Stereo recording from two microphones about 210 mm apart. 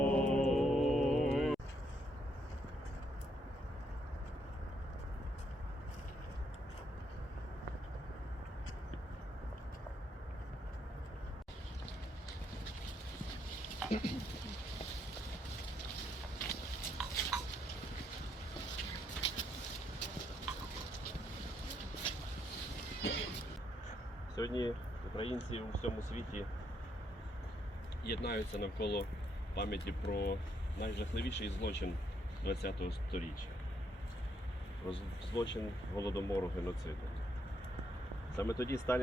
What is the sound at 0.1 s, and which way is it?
Mantra, 5° left (ahead or behind).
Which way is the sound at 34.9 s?
20° left (ahead or behind).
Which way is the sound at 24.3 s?
20° left (ahead or behind).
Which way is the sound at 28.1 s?
45° left (ahead or behind).